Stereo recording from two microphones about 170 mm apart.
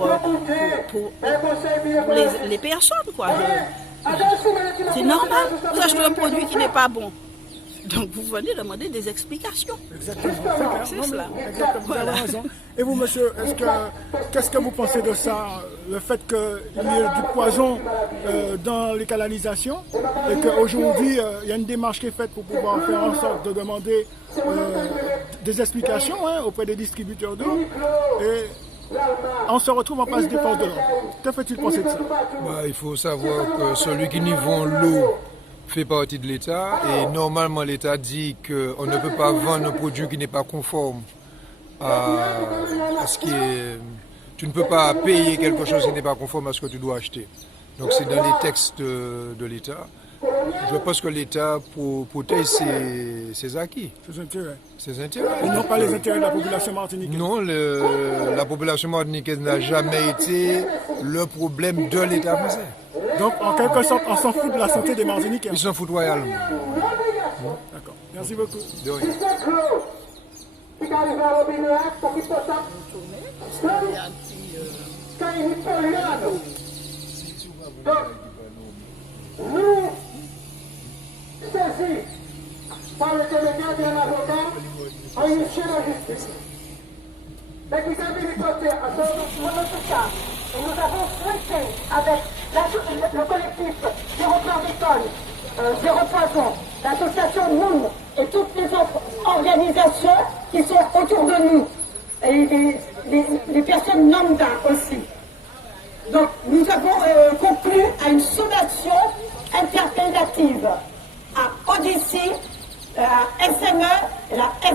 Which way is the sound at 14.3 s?
5° left (ahead or behind).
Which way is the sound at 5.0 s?
Centre (ahead or behind).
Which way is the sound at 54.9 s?
5° left (ahead or behind).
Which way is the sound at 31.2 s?
5° right (ahead or behind).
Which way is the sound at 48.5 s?
5° left (ahead or behind).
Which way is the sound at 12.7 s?
15° left (ahead or behind).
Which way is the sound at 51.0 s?
5° left (ahead or behind).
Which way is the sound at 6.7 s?
10° left (ahead or behind).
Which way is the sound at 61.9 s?
20° left (ahead or behind).